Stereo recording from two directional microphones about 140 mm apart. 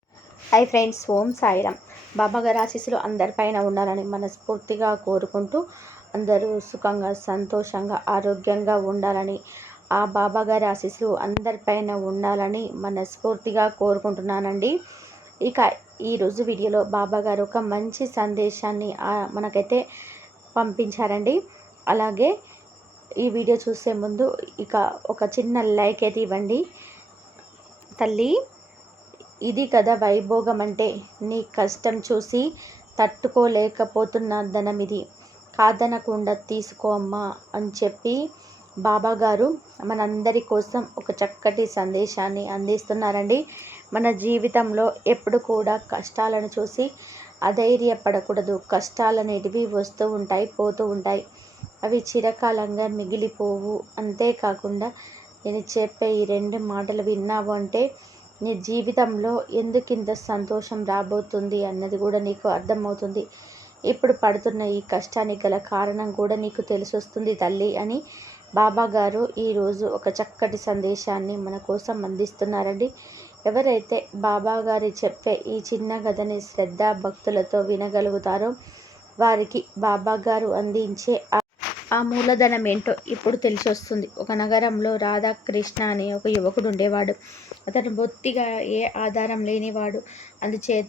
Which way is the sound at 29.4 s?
20° right (ahead or behind).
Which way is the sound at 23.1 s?
20° right (ahead or behind).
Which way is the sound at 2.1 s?
Centre (ahead or behind).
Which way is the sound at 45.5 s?
20° right (ahead or behind).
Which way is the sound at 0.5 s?
20° left (ahead or behind).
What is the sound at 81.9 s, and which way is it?
Speech, 20° left (ahead or behind).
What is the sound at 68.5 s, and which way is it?
A woman's voice, 20° right (ahead or behind).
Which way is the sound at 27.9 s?
5° right (ahead or behind).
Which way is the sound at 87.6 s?
45° left (ahead or behind).